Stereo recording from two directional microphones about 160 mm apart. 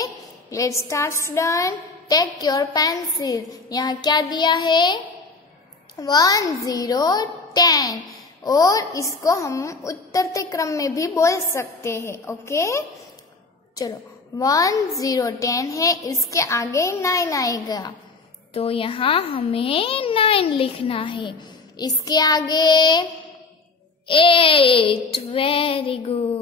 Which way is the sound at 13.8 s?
20° left (ahead or behind).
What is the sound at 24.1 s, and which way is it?
A child's voice, 30° left (ahead or behind).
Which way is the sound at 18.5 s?
35° left (ahead or behind).